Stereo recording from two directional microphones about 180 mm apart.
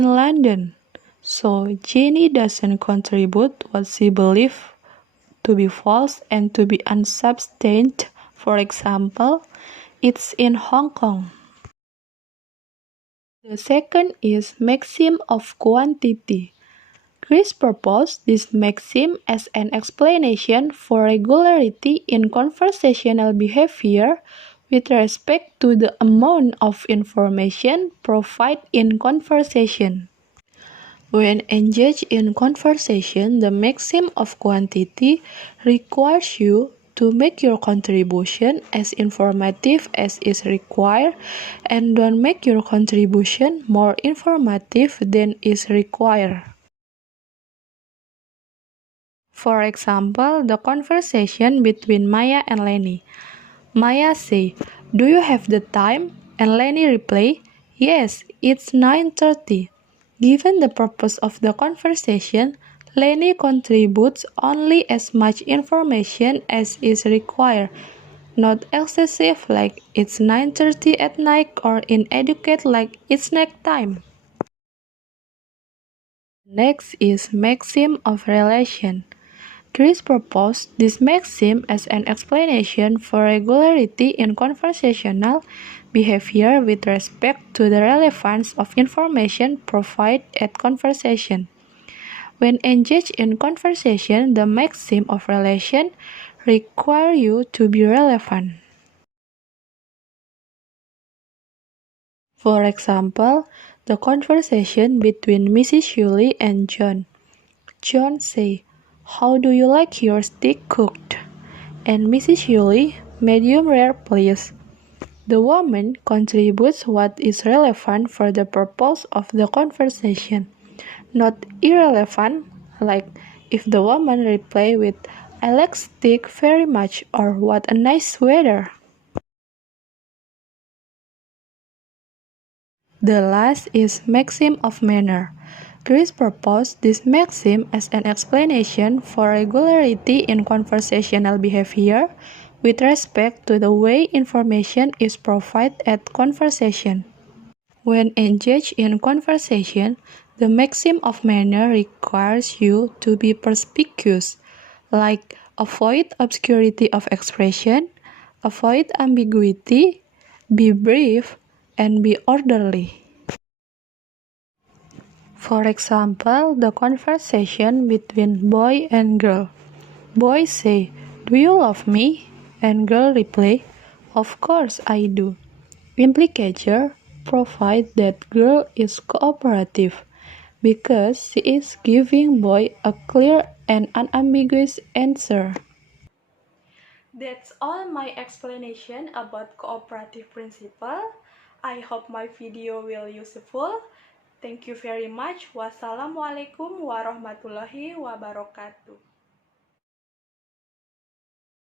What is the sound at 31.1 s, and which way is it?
Speech, 50° right (ahead or behind).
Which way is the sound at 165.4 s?
45° right (ahead or behind).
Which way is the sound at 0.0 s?
45° right (ahead or behind).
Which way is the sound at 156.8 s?
50° right (ahead or behind).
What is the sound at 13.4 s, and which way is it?
Speech, 40° right (ahead or behind).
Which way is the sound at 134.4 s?
45° right (ahead or behind).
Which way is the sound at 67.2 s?
45° right (ahead or behind).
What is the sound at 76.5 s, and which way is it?
Speech, 50° right (ahead or behind).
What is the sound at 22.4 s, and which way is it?
Speech, 40° right (ahead or behind).